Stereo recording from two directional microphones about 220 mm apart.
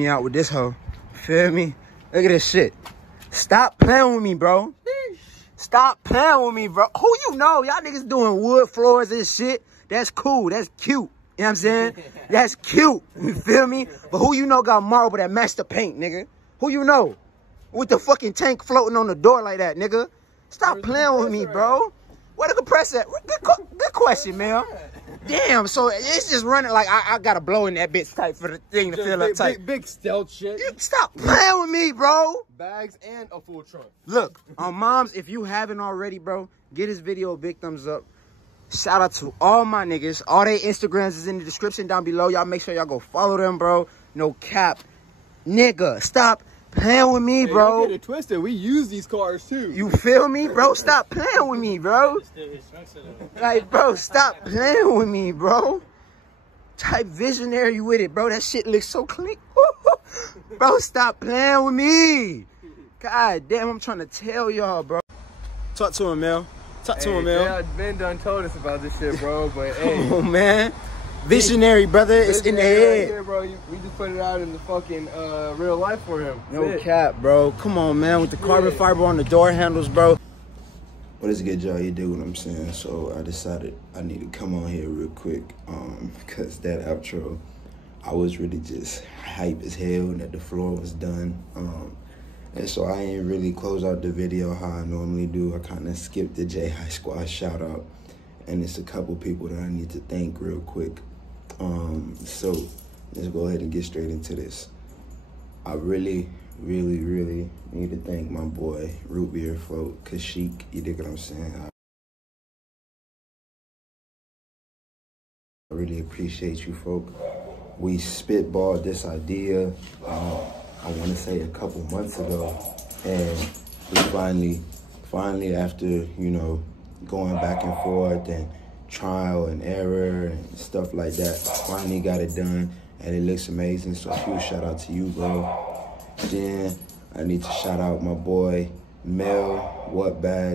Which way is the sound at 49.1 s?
30° right (ahead or behind).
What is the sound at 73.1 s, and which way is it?
Speech, 15° right (ahead or behind).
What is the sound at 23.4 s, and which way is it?
Bow-wow, 10° left (ahead or behind).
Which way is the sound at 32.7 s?
20° right (ahead or behind).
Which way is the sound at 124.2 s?
Centre (ahead or behind).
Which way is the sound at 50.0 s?
10° left (ahead or behind).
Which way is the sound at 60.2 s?
15° left (ahead or behind).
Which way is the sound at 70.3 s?
Centre (ahead or behind).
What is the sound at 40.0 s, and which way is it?
Speech, 20° left (ahead or behind).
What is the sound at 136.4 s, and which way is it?
Speech, centre (ahead or behind).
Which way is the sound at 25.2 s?
25° left (ahead or behind).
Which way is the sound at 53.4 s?
10° left (ahead or behind).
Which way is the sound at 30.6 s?
15° left (ahead or behind).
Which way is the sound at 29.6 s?
Centre (ahead or behind).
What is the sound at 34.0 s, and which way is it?
Speech, 15° left (ahead or behind).